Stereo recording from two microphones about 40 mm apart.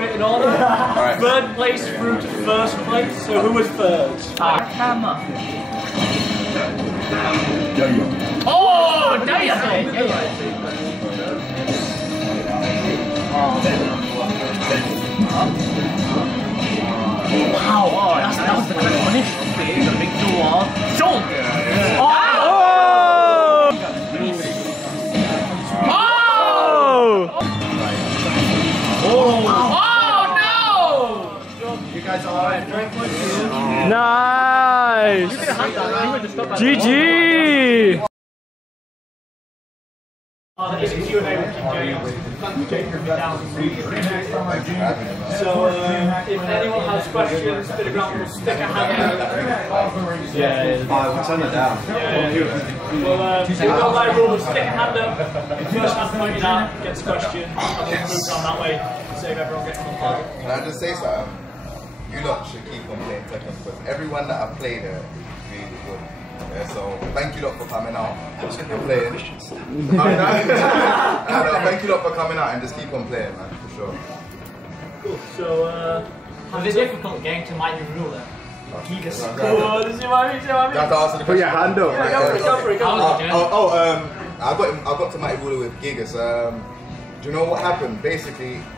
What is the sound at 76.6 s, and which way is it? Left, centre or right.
A man's voice, centre.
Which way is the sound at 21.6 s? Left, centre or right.
Centre.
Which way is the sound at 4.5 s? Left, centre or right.
Centre.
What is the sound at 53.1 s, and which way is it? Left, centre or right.
A man's voice, right.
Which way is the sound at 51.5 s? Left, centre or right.
Right.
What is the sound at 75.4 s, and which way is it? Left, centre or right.
A man's voice, centre.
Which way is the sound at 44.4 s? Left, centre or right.
Centre.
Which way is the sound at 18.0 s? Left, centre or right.
Centre.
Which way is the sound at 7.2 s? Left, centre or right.
Centre.